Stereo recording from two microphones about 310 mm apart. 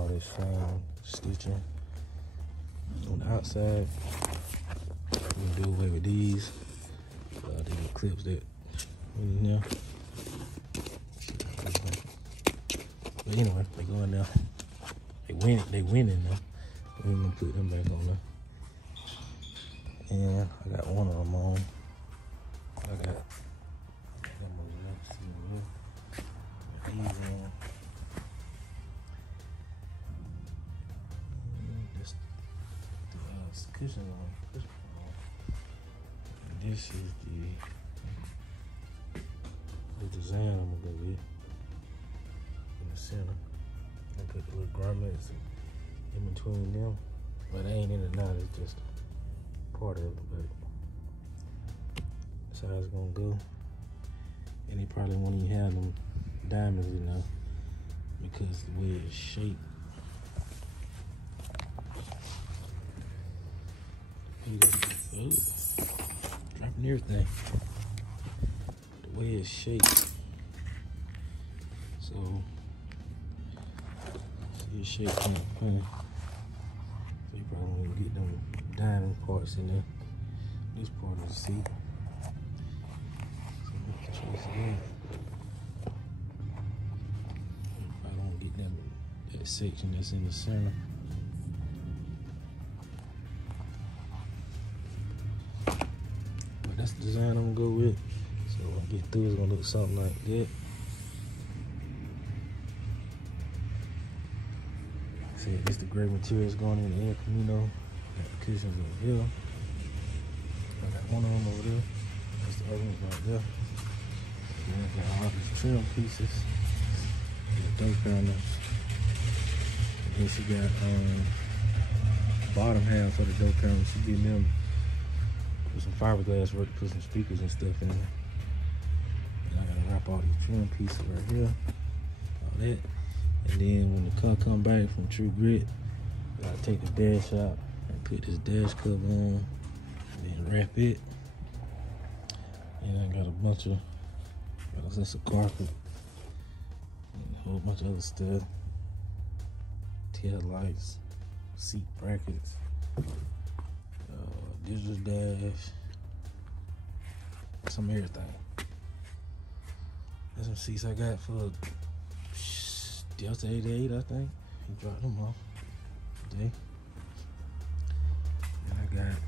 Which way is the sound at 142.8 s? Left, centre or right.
Centre.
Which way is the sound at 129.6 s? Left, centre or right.
Centre.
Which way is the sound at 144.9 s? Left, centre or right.
Centre.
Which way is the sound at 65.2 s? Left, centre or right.
Centre.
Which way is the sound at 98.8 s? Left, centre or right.
Centre.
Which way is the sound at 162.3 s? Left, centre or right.
Centre.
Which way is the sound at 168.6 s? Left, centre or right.
Centre.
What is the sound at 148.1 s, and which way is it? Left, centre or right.
Speech, centre.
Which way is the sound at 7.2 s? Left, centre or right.
Centre.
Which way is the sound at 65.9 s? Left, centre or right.
Left.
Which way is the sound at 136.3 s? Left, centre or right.
Centre.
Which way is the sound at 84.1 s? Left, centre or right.
Centre.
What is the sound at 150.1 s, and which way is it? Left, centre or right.
Music, centre.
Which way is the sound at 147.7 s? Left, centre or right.
Centre.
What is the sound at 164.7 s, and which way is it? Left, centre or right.
Speech, centre.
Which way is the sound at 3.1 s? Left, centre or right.
Centre.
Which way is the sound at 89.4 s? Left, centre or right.
Centre.